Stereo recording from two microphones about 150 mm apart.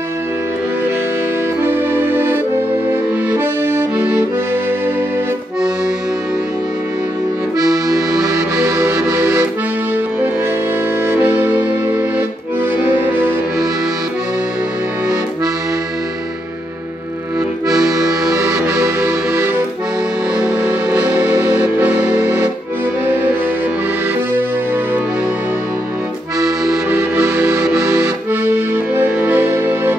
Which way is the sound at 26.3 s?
25° right (ahead or behind).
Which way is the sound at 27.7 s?
20° right (ahead or behind).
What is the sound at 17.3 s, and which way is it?
Accordion, 25° right (ahead or behind).